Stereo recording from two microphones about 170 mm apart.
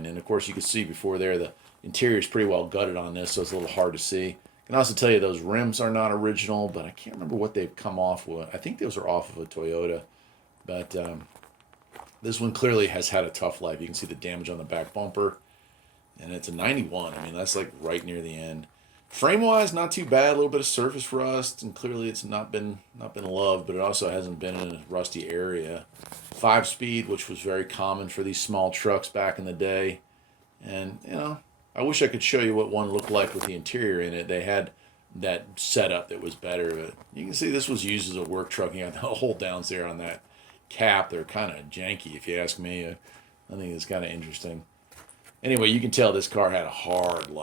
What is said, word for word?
And of course you can see before there the interior is pretty well gutted on this, so it's a little hard to see. I can also tell you those rims are not original, but I can't remember what they've come off with. I think those are off of a Toyota, but um, this one clearly has had a tough life. You can see the damage on the back bumper, and it's a ninety-one. I mean, that's like right near the end. Frame-wise, not too bad. A little bit of surface rust, and clearly it's not been not been loved, but it also hasn't been in a rusty area. Five-speed, which was very common for these small trucks back in the day. And, you know, I wish I could show you what one looked like with the interior in it. They had that setup that was better. But you can see this was used as a work truck. You got the hold downs there on that cap. They're kind of janky, if you ask me. I think it's kind of interesting. Anyway, you can tell this car had a hard life.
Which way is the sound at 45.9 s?
30° right (ahead or behind).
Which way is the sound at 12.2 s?
25° right (ahead or behind).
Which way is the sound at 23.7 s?
35° right (ahead or behind).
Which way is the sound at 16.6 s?
35° right (ahead or behind).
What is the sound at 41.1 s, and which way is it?
Speech, 40° right (ahead or behind).